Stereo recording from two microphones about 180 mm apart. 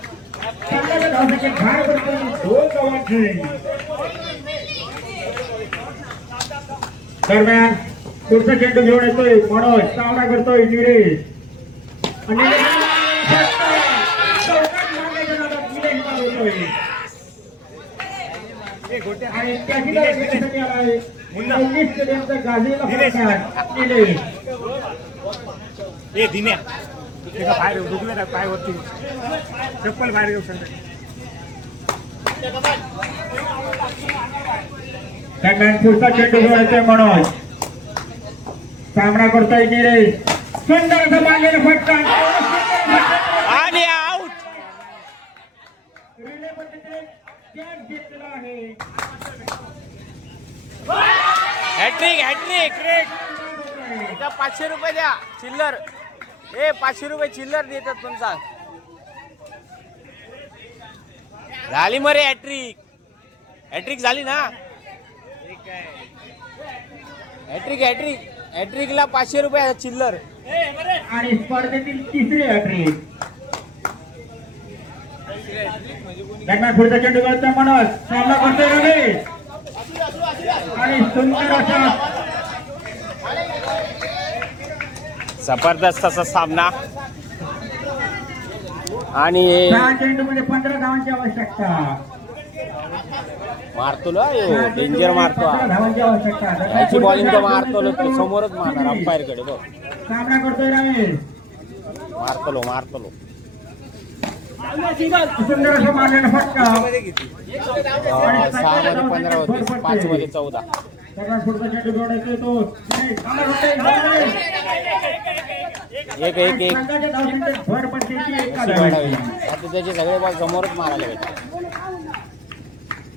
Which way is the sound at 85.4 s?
10° left (ahead or behind).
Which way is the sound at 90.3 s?
20° right (ahead or behind).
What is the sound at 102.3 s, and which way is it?
A man's voice, 20° left (ahead or behind).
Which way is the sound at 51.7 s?
Centre (ahead or behind).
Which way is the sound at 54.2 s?
5° left (ahead or behind).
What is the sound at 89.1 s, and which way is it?
Speech, 15° left (ahead or behind).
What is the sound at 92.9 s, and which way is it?
Chatter, 45° left (ahead or behind).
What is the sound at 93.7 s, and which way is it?
Speech, 30° left (ahead or behind).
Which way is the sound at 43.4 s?
Centre (ahead or behind).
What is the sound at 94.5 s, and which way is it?
A man's voice, 25° left (ahead or behind).